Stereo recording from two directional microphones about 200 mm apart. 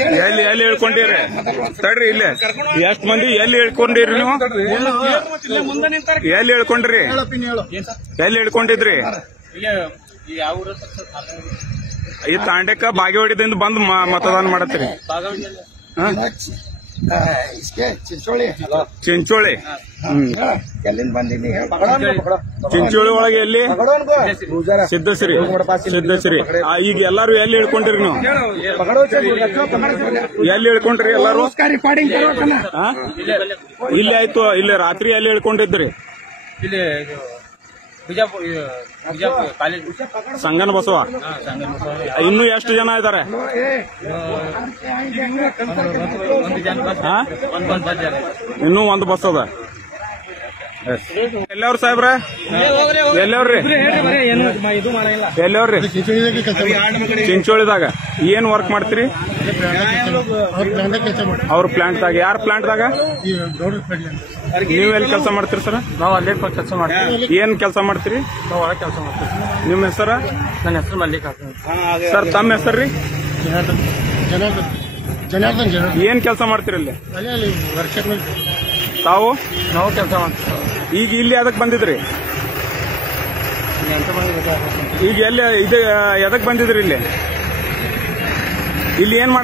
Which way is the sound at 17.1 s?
30° right (ahead or behind).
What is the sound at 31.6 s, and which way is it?
Speech, 50° right (ahead or behind).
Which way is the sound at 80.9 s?
15° right (ahead or behind).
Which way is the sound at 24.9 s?
15° right (ahead or behind).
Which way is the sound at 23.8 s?
35° right (ahead or behind).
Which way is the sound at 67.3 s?
5° right (ahead or behind).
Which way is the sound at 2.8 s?
30° right (ahead or behind).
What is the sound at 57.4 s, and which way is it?
Speech, 5° right (ahead or behind).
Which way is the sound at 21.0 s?
50° right (ahead or behind).